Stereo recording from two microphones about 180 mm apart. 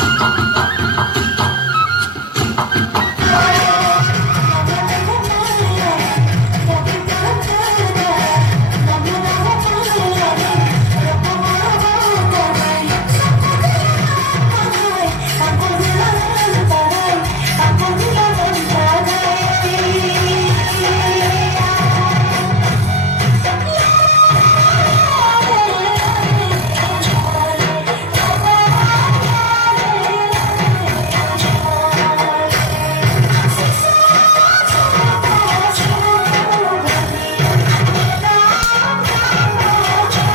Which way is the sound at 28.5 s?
35° right (ahead or behind).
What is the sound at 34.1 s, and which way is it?
Music, 40° right (ahead or behind).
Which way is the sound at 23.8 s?
40° right (ahead or behind).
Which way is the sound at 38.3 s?
40° right (ahead or behind).